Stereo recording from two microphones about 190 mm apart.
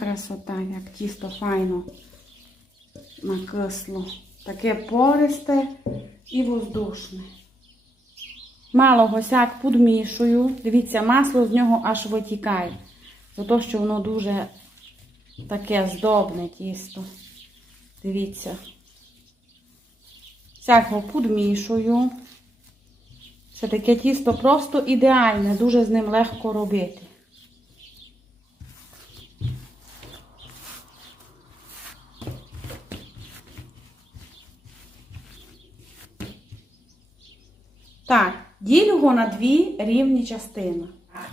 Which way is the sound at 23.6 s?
10° right (ahead or behind).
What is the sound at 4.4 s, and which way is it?
Speech, 15° left (ahead or behind).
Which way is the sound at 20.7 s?
10° right (ahead or behind).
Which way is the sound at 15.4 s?
10° right (ahead or behind).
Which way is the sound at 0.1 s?
20° left (ahead or behind).